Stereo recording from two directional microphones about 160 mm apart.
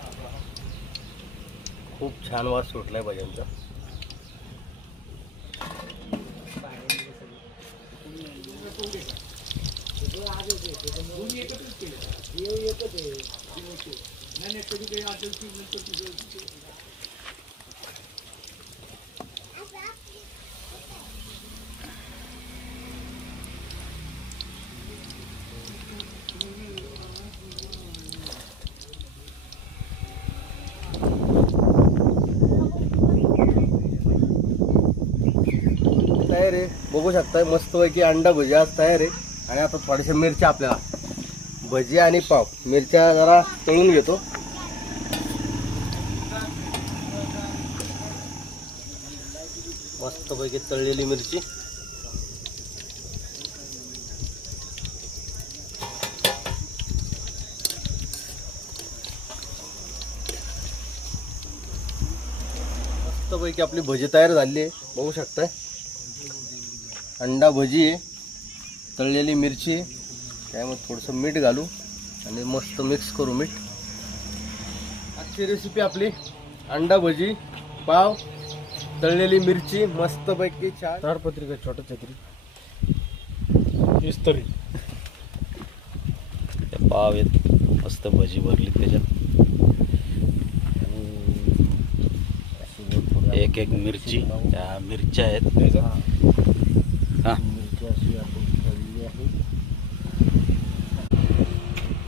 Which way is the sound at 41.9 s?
25° left (ahead or behind).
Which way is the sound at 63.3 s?
5° right (ahead or behind).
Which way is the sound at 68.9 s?
35° left (ahead or behind).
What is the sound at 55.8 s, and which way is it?
Music, centre (ahead or behind).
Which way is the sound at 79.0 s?
40° left (ahead or behind).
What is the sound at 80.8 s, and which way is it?
Speech, 20° left (ahead or behind).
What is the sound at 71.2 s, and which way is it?
Speech, 15° left (ahead or behind).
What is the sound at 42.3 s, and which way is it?
Speech, 40° left (ahead or behind).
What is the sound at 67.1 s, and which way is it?
Speech, 25° left (ahead or behind).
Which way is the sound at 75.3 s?
35° left (ahead or behind).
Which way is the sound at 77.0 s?
35° left (ahead or behind).